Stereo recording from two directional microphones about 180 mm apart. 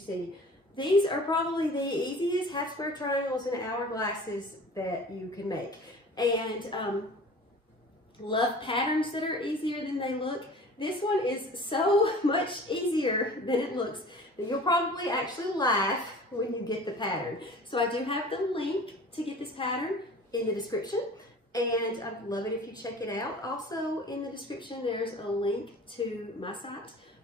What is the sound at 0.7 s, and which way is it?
A woman's voice, 25° left (ahead or behind).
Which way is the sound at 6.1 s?
25° left (ahead or behind).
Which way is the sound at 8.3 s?
30° left (ahead or behind).